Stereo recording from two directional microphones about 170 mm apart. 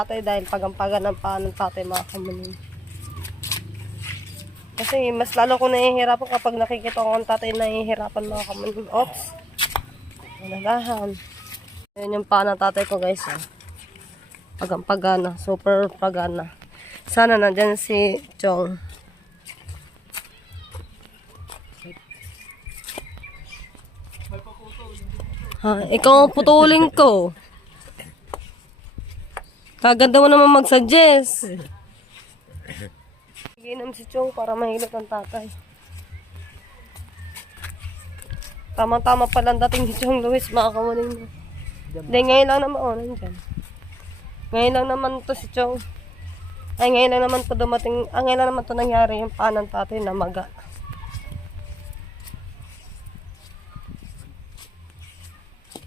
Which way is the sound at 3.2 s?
15° left (ahead or behind).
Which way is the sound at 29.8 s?
30° left (ahead or behind).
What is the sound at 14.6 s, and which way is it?
Speech, 10° left (ahead or behind).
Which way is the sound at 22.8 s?
30° left (ahead or behind).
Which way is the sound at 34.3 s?
5° left (ahead or behind).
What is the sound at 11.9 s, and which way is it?
Speech, 5° left (ahead or behind).